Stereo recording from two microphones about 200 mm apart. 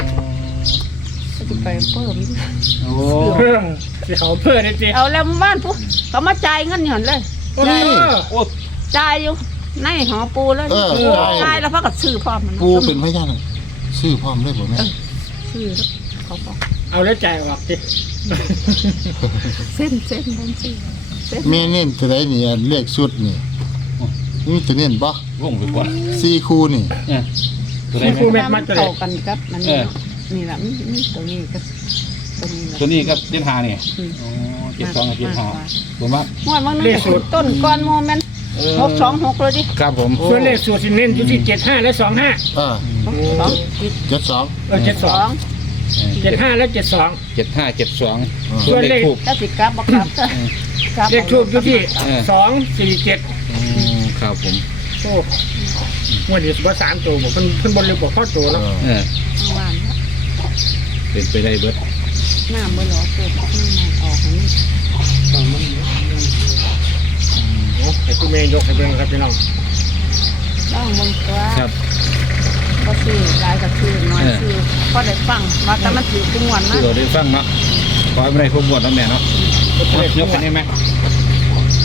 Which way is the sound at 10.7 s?
30° left (ahead or behind).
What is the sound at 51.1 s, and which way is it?
Speech, 55° right (ahead or behind).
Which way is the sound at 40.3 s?
60° right (ahead or behind).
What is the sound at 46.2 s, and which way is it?
Speech, 60° right (ahead or behind).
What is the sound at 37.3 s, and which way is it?
Speech, 5° right (ahead or behind).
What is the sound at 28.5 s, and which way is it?
Speech, 60° right (ahead or behind).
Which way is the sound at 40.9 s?
60° right (ahead or behind).